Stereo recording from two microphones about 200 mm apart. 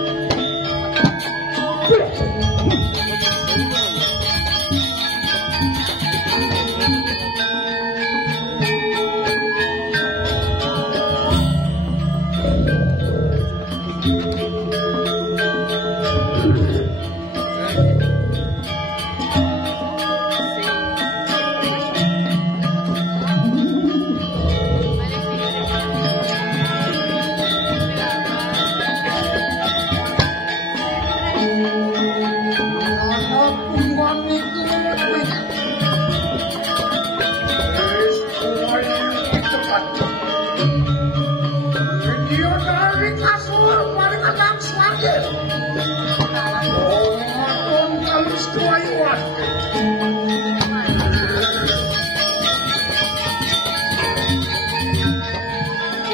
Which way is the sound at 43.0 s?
50° left (ahead or behind).